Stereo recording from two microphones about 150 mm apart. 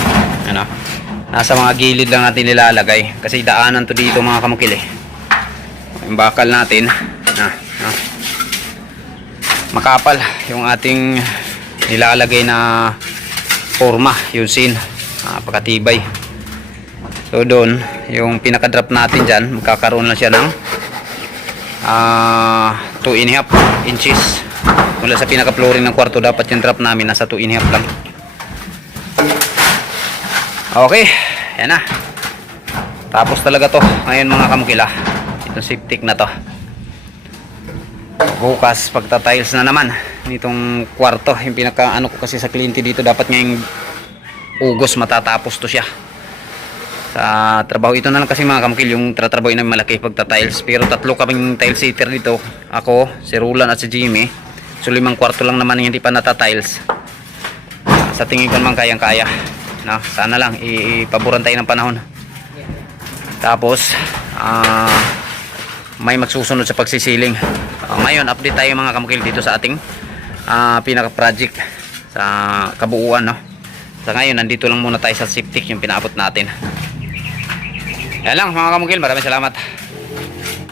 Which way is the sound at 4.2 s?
15° right (ahead or behind).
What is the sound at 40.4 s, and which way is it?
Speech, 20° right (ahead or behind).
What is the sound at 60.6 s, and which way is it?
A man's voice, 10° right (ahead or behind).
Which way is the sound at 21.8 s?
Centre (ahead or behind).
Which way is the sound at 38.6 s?
15° right (ahead or behind).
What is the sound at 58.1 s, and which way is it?
Speech, 10° right (ahead or behind).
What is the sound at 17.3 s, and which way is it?
Speech, centre (ahead or behind).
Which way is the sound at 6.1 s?
5° left (ahead or behind).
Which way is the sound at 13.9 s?
Centre (ahead or behind).